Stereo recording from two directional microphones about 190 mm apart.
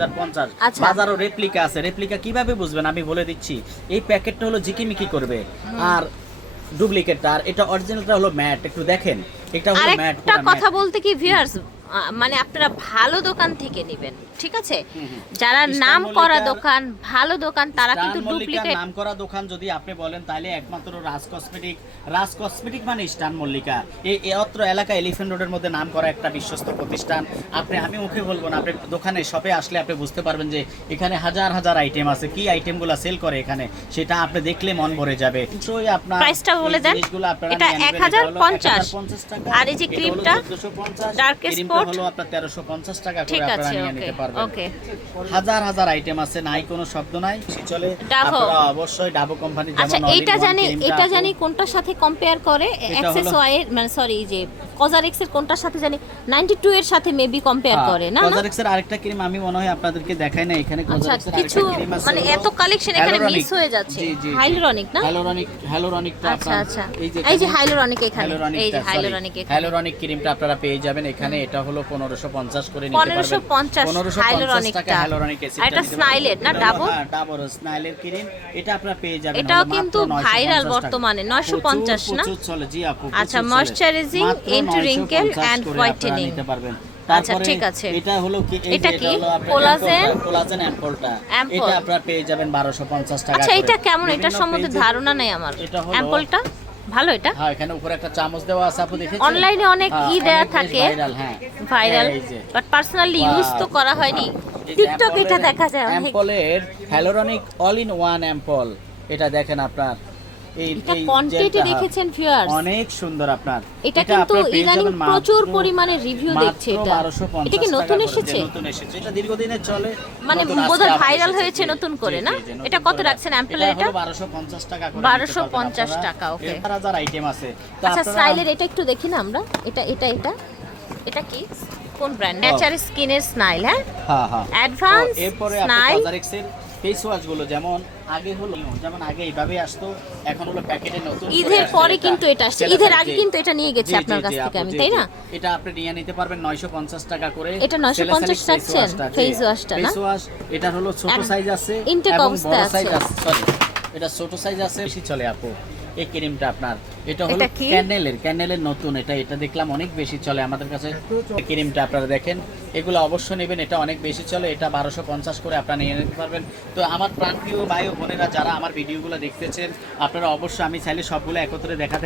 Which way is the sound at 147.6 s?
25° left (ahead or behind).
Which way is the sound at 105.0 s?
15° left (ahead or behind).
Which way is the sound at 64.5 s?
30° right (ahead or behind).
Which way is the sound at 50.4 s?
15° left (ahead or behind).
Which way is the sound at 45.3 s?
5° right (ahead or behind).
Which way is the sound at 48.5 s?
15° right (ahead or behind).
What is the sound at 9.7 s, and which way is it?
A woman's voice, centre (ahead or behind).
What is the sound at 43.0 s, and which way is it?
Speech, centre (ahead or behind).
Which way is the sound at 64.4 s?
30° right (ahead or behind).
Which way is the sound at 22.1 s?
10° right (ahead or behind).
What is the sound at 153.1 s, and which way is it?
Speech, 30° right (ahead or behind).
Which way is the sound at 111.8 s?
25° left (ahead or behind).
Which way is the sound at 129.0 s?
20° left (ahead or behind).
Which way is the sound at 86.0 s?
Centre (ahead or behind).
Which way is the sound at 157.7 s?
10° left (ahead or behind).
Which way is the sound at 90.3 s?
25° right (ahead or behind).